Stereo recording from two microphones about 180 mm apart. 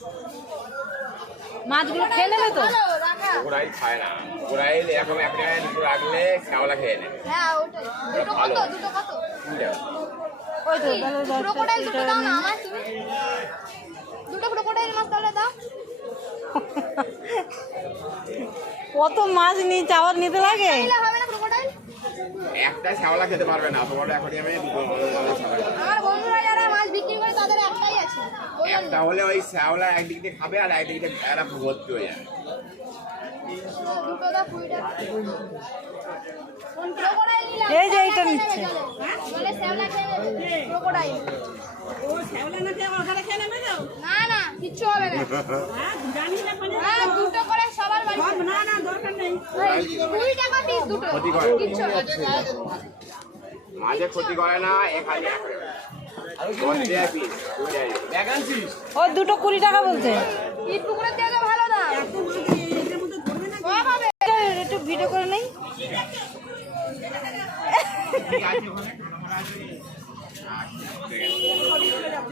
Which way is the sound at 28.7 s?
60° right (ahead or behind).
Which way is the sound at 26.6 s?
20° right (ahead or behind).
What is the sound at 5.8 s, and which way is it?
A man's voice, 50° right (ahead or behind).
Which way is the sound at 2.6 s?
25° left (ahead or behind).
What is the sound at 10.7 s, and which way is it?
A child's voice, centre (ahead or behind).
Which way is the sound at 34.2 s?
30° right (ahead or behind).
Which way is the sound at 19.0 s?
Centre (ahead or behind).